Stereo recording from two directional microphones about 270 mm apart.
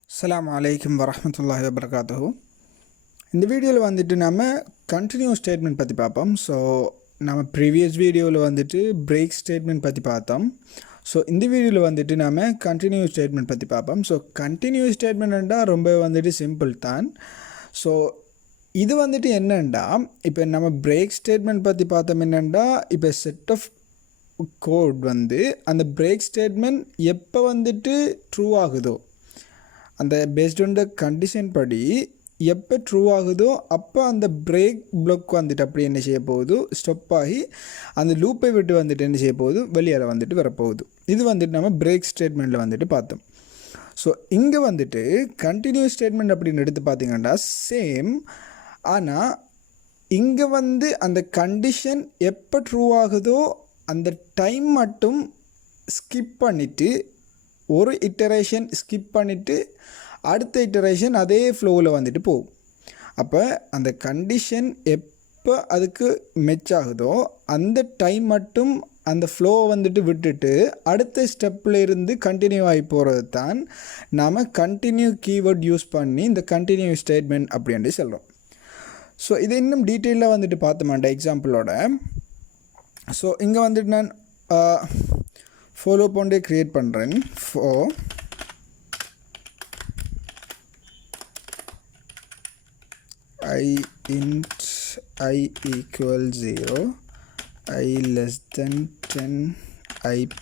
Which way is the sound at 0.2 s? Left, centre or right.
Left.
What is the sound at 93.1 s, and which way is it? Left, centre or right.
Typing, left.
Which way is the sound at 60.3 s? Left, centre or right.
Left.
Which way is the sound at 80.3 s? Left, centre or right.
Left.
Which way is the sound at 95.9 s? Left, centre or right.
Left.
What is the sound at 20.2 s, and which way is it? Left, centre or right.
Speech, left.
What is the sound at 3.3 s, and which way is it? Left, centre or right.
Speech, left.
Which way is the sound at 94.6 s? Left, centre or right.
Left.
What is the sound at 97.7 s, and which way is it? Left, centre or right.
Speech, left.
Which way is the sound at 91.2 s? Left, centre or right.
Centre.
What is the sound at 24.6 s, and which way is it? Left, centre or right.
Speech, left.